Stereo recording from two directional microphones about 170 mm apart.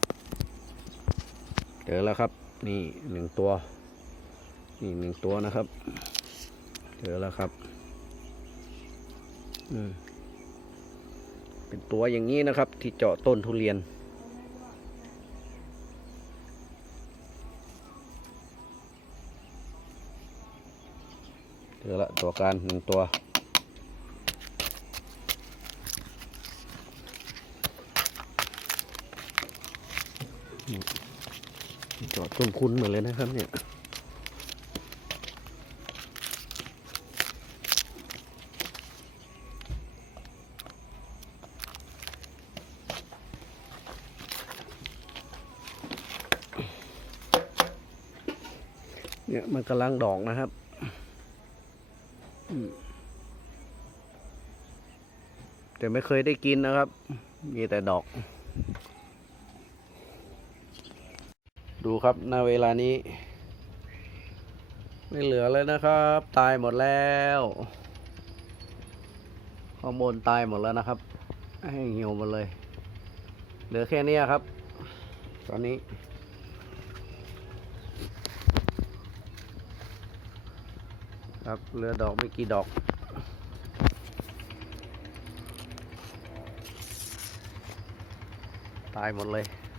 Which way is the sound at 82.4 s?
5° right (ahead or behind).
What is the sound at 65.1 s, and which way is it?
Speech, 10° right (ahead or behind).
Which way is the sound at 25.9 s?
10° right (ahead or behind).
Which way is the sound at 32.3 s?
10° right (ahead or behind).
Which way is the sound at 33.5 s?
Centre (ahead or behind).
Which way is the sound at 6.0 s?
5° right (ahead or behind).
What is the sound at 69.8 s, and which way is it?
Speech, 25° right (ahead or behind).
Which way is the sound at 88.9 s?
Centre (ahead or behind).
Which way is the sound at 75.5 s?
25° right (ahead or behind).